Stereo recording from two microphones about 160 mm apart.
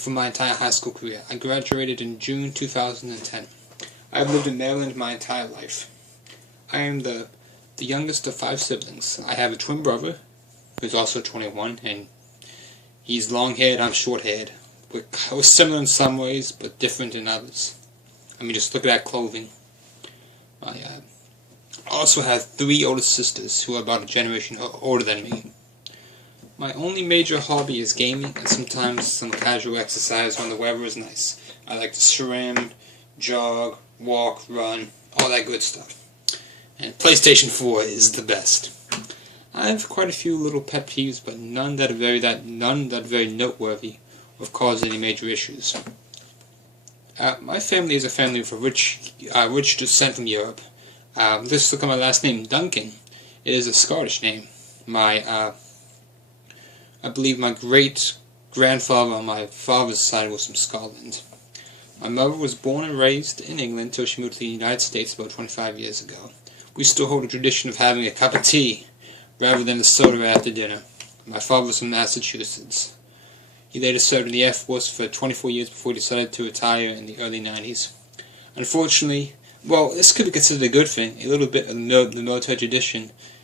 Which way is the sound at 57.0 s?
40° right (ahead or behind).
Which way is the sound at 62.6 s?
40° right (ahead or behind).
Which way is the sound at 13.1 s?
40° right (ahead or behind).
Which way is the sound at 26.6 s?
40° right (ahead or behind).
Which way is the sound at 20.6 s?
40° right (ahead or behind).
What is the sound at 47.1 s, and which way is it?
Speech, 40° right (ahead or behind).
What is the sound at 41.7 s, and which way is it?
Speech, 40° right (ahead or behind).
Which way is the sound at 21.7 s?
40° right (ahead or behind).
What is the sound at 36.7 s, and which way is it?
Speech, 45° right (ahead or behind).